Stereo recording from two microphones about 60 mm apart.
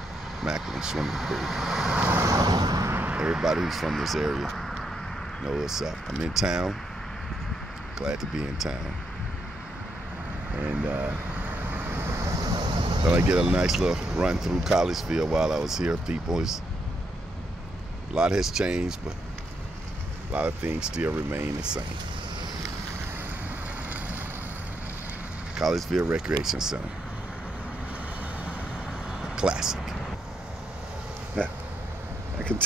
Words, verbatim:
Macklin Swimming Pool. Everybody who's from this area know what's up. I'm in town. Glad to be in town. And uh, thought I'd get a nice little run through Collegeville while I was here. People, it's, a lot has changed, but a lot of things still remain the same. Collegeville Recreation Center. A classic. I can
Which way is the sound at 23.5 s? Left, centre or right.
Right.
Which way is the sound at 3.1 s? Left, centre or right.
Centre.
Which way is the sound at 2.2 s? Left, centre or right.
Right.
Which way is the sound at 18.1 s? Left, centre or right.
Centre.